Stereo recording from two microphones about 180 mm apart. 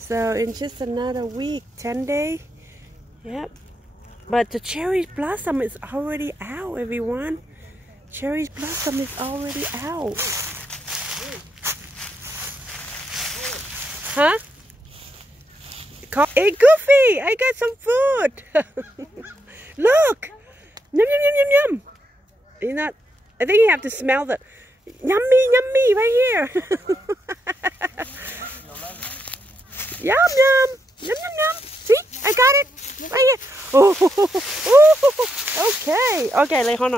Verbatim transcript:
So in just another week, ten days, yep. But the cherry blossom is already out, everyone. Cherry blossom is already out. Huh? Hey Goofy, I got some food. Look, yum yum yum yum yum. You're not. I think you have to smell the yummy yummy right here. Yum yum yum yum yum. See, I got it right here. Oh, oh, okay, okay. Like hold on.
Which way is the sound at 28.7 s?
10° left (ahead or behind).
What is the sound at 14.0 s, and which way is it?
Speech, 10° right (ahead or behind).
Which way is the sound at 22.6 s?
10° right (ahead or behind).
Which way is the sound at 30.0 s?
15° right (ahead or behind).